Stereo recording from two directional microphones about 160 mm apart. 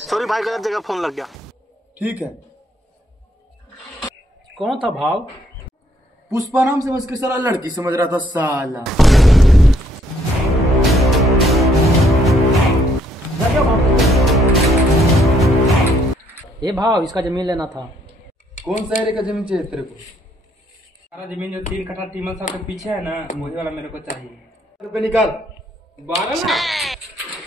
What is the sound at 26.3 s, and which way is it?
Speech, centre (ahead or behind).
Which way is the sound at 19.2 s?
10° right (ahead or behind).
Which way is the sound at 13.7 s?
Centre (ahead or behind).